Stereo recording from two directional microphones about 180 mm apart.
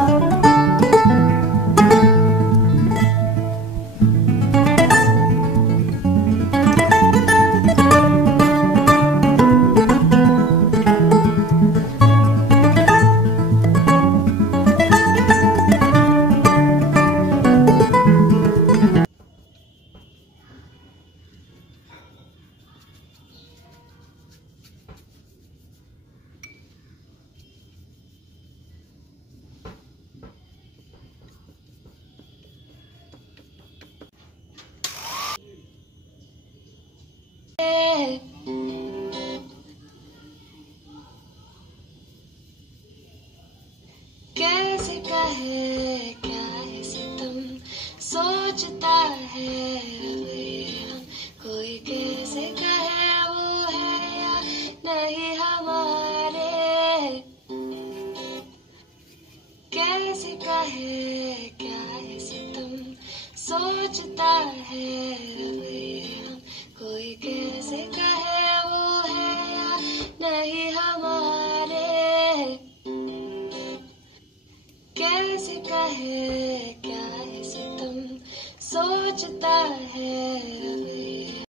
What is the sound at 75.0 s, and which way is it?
Child singing, 30° right (ahead or behind).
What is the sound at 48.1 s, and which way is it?
Child singing, 30° right (ahead or behind).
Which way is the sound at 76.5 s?
30° right (ahead or behind).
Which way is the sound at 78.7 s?
30° right (ahead or behind).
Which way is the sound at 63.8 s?
35° right (ahead or behind).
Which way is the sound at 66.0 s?
30° right (ahead or behind).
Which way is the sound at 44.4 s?
30° right (ahead or behind).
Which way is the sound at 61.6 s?
35° right (ahead or behind).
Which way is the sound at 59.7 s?
35° right (ahead or behind).